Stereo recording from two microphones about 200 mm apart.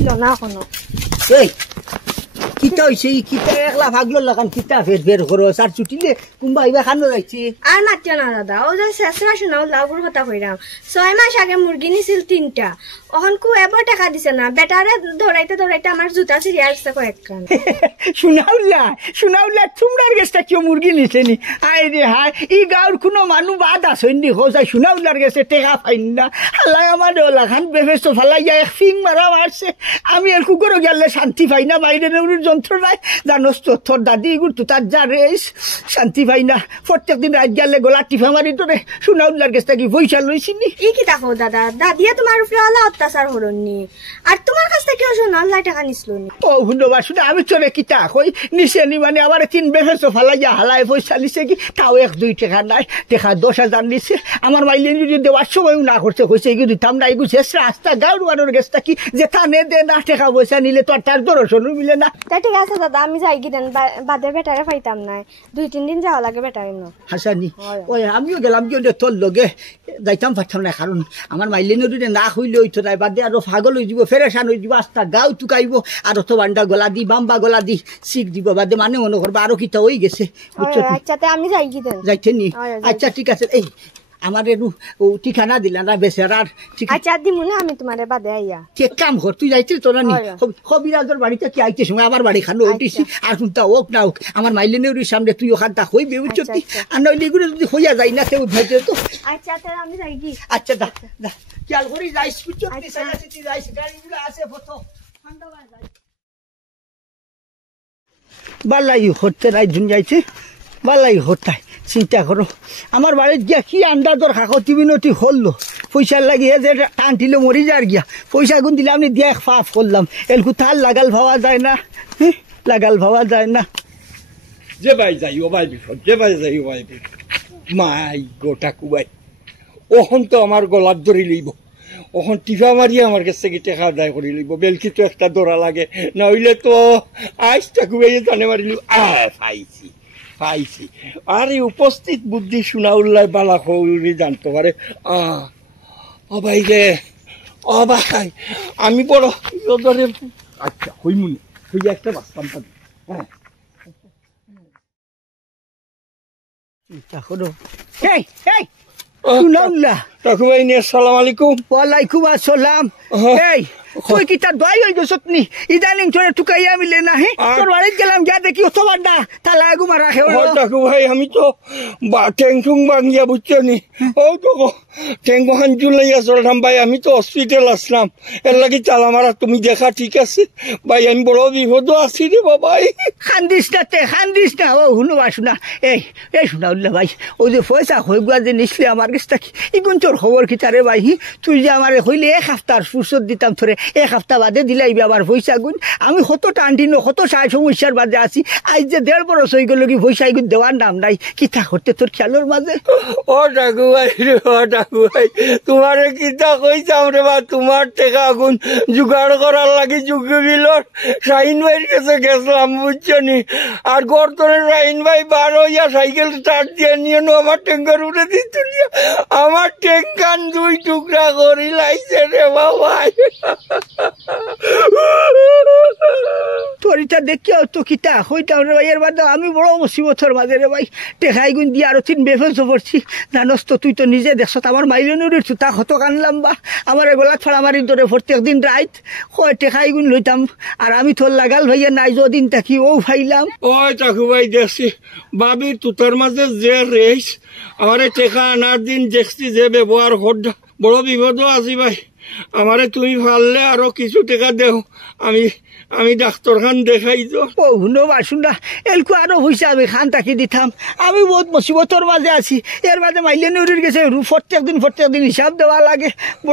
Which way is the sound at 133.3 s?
50° right (ahead or behind).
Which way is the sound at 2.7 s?
55° left (ahead or behind).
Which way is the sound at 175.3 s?
40° right (ahead or behind).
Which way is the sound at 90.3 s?
55° right (ahead or behind).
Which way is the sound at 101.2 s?
55° left (ahead or behind).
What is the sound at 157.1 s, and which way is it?
Speech, 40° right (ahead or behind).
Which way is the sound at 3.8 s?
30° left (ahead or behind).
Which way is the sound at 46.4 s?
40° right (ahead or behind).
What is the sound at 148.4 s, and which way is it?
A man's voice, 45° right (ahead or behind).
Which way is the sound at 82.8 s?
55° right (ahead or behind).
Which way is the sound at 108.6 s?
40° right (ahead or behind).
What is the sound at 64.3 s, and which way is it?
Speech, 30° right (ahead or behind).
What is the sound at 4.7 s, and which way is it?
Speech, 45° left (ahead or behind).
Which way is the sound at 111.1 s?
35° right (ahead or behind).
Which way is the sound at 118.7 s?
30° right (ahead or behind).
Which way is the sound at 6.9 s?
10° right (ahead or behind).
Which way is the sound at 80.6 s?
25° right (ahead or behind).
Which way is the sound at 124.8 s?
45° right (ahead or behind).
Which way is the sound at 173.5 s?
60° right (ahead or behind).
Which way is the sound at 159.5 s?
40° right (ahead or behind).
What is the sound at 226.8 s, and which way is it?
Speech, 45° right (ahead or behind).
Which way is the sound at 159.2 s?
25° right (ahead or behind).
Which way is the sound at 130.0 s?
50° right (ahead or behind).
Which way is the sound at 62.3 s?
20° right (ahead or behind).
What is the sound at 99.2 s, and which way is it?
Speech, 25° left (ahead or behind).